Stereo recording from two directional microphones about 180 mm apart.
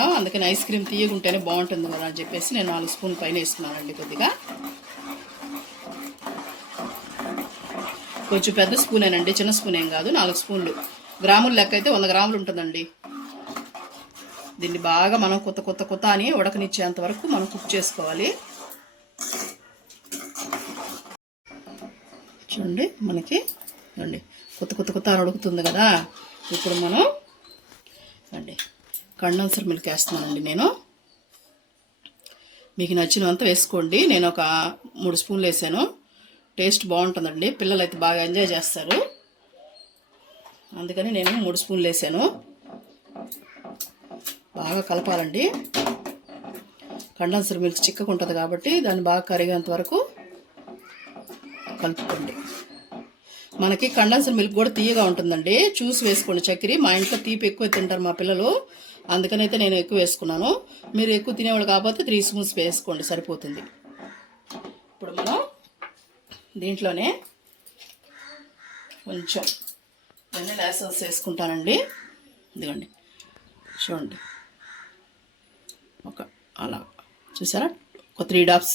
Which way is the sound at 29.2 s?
45° right (ahead or behind).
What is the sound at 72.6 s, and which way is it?
Speech, 30° right (ahead or behind).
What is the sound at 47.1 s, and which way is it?
Speech, 55° right (ahead or behind).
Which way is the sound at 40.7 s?
50° right (ahead or behind).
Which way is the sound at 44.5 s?
55° right (ahead or behind).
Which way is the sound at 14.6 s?
60° right (ahead or behind).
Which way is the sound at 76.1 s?
30° right (ahead or behind).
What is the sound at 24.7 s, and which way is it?
Speech, 50° right (ahead or behind).